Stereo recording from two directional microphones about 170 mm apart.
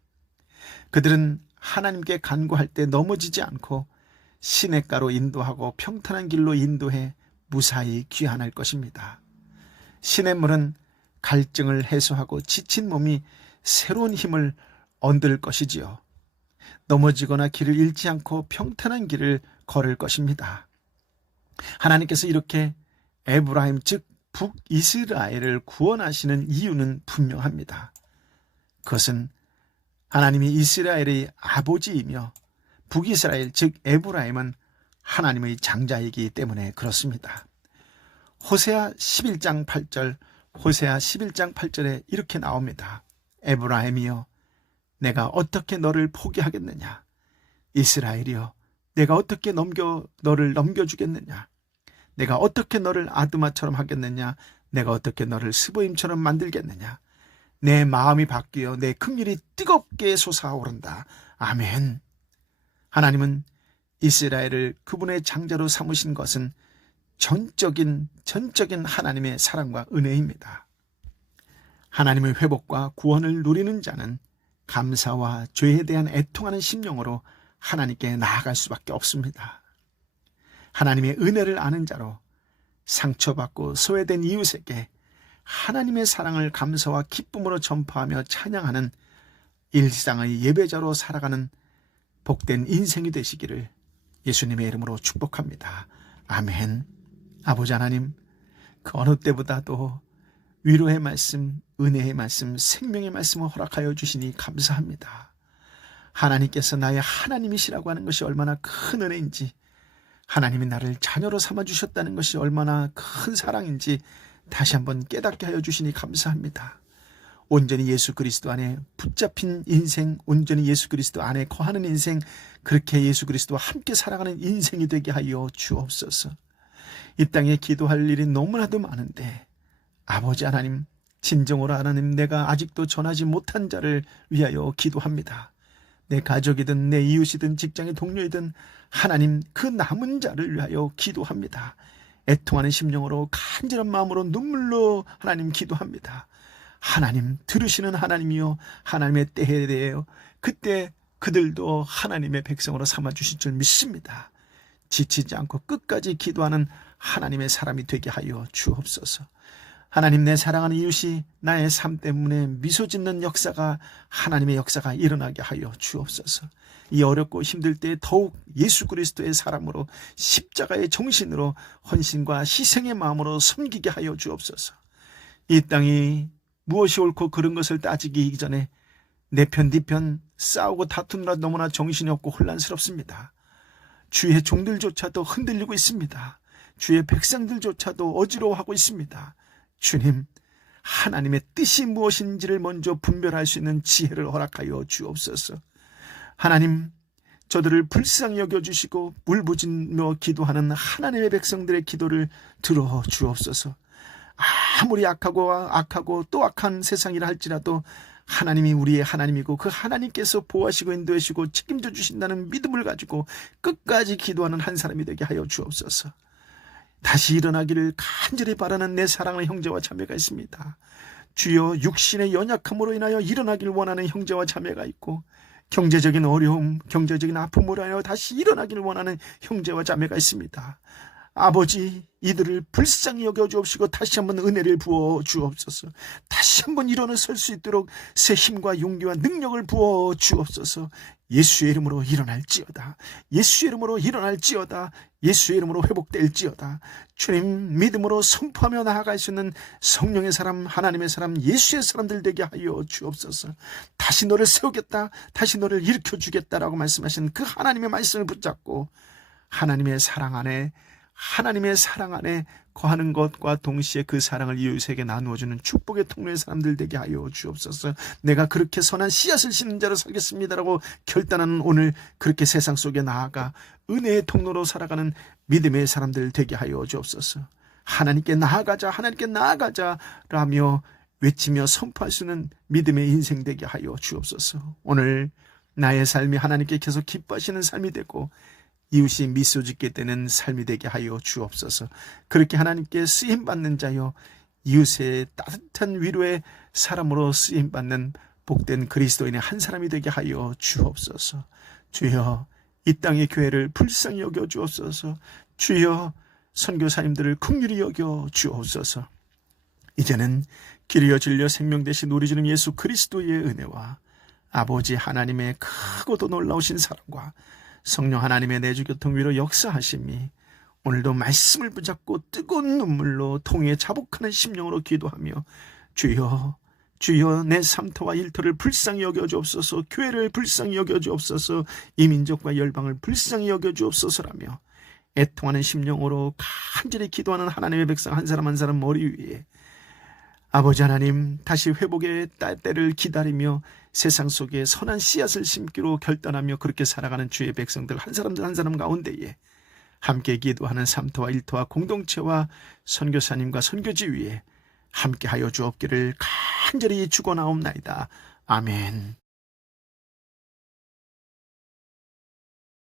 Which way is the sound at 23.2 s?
25° right (ahead or behind).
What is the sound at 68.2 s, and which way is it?
Speech, 20° right (ahead or behind).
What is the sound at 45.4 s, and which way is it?
Speech, 20° right (ahead or behind).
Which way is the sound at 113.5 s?
20° right (ahead or behind).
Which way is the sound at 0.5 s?
25° right (ahead or behind).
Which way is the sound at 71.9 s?
25° right (ahead or behind).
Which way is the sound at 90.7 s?
20° right (ahead or behind).